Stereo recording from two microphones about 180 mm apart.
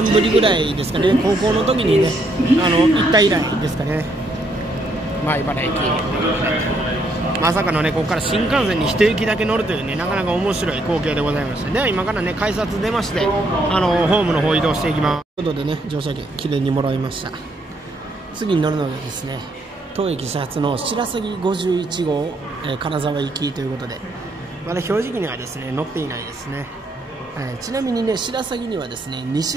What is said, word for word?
ぶりぐらいですかね。高校の時にね、あの行った以来ですかね。米原駅、まさかのね、ここから新幹線に一駅だけ乗るというね、なかなか面白い光景でございました。では今からね、改札出まして、あのホームの方移動していきます。ということでね、乗車券きれいにもらいました。次に乗るのがですね、当駅始発の白鷺ごじゅういち号、えー、金沢行きということで、まだ表示器にはですね、乗っていないですね。えー、ちなみにね、白鷺にはですね、西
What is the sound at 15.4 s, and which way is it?
Speech, 30° right (ahead or behind).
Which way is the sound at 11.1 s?
5° right (ahead or behind).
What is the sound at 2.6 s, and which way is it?
Speech, 20° right (ahead or behind).